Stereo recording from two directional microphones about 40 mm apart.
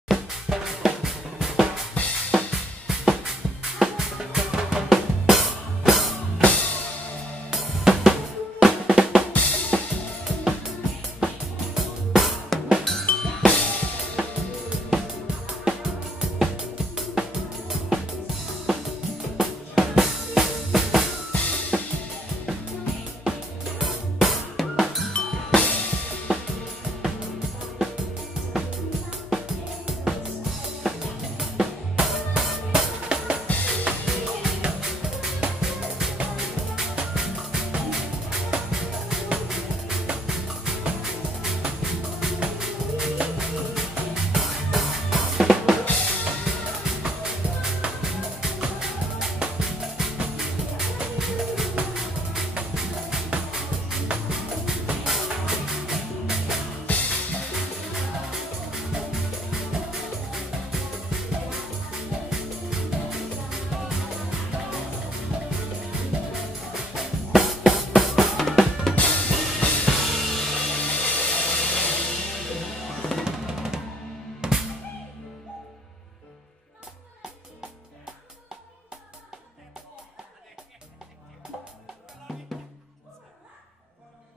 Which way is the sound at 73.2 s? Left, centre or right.
Centre.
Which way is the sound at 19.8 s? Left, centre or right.
Centre.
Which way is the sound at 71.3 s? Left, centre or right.
Left.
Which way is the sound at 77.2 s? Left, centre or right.
Centre.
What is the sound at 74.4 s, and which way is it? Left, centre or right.
Music, centre.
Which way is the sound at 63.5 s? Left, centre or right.
Centre.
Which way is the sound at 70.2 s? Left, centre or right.
Centre.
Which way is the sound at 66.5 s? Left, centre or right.
Centre.